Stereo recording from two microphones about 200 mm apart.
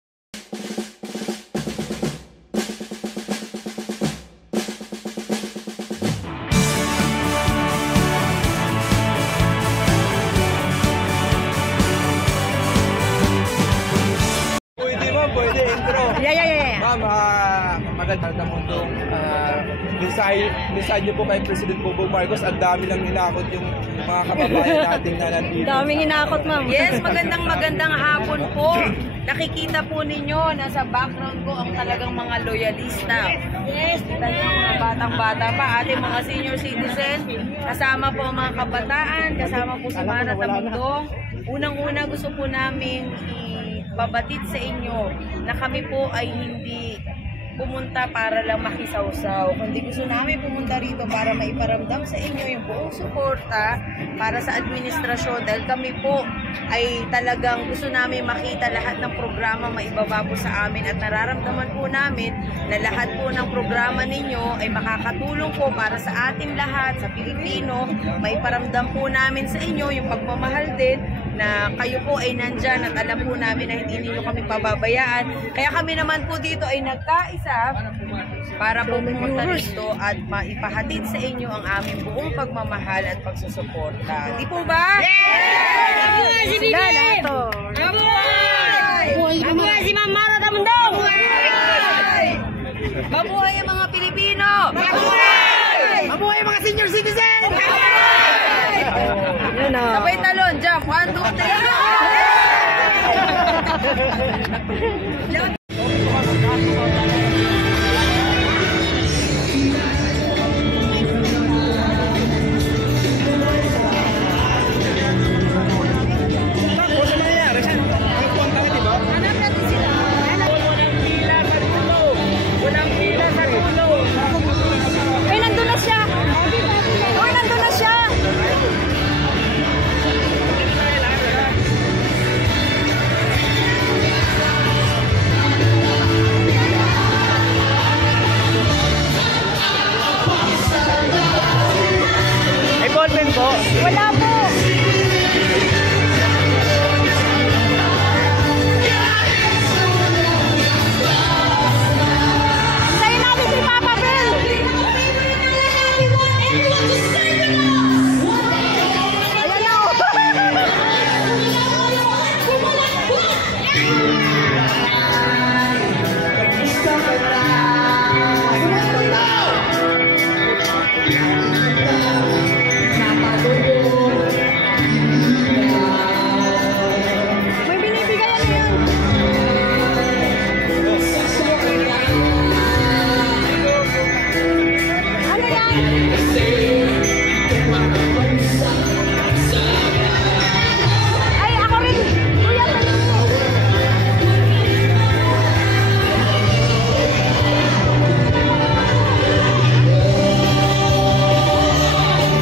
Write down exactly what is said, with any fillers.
Pwede intro. Yeah, yeah, yeah. Ma'am, uh, magandang na mundong uh, mensahe, mensahe niyo po kay President Bongbong Marcos. Ang dami lang hinakot yung mga kababayan natin na nandito. Daming hinakot, ma'am. Yes, magandang magandang hapon po. Nakikita po ninyo, nasa background ko ang talagang mga loyalista. Yes, kita niyo mga batang-bata pa, ating mga senior citizen. Kasama po ang mga kabataan, kasama po si Manat na Mundong. Unang-una gusto po namin babatid sa inyo na kami po ay hindi pumunta para lang makisawsaw, kundi gusto namin pumunta rito para maiparamdam sa inyo yung buong suporta para sa administrasyon, dahil kami po ay talagang gusto namin makita lahat ng programa maibaba po sa amin, at nararamdaman po namin na lahat po ng programa ninyo ay makakatulong po para sa ating lahat, sa Pilipino. Maiparamdam po namin sa inyo yung pagmamahal din na kayo po ay nandyan, at alam po namin na hindi ninyo kami pababayaan. Kaya kami naman po dito ay nagkaisa para po pumunta dito at maipahatid sa inyo ang aming buong pagmamahal at pagsusuporta. Di po ba? Yeah! Sila lahat to. Mabuhay si Ma'am Manat na Mundong! Mabuhay ang mga Pilipino! Mabuhay! Mabuhay ang mga senior citizen! Mabuhay! Sabay talon, jump! One, two, three! Wala po. Sa'yo natin si Papa Bill. Ayan na o.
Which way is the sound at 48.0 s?
Centre (ahead or behind).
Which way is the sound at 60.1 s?
5° left (ahead or behind).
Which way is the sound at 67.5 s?
Centre (ahead or behind).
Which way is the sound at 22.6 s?
35° left (ahead or behind).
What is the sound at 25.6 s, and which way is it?
Speech, centre (ahead or behind).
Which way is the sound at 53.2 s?
5° right (ahead or behind).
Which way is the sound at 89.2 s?
55° right (ahead or behind).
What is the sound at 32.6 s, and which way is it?
Speech, 5° right (ahead or behind).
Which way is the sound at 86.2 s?
50° right (ahead or behind).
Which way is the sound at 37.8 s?
Centre (ahead or behind).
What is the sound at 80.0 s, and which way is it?
Music, 5° right (ahead or behind).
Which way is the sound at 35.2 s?
5° right (ahead or behind).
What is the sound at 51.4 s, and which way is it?
A woman's voice, 40° right (ahead or behind).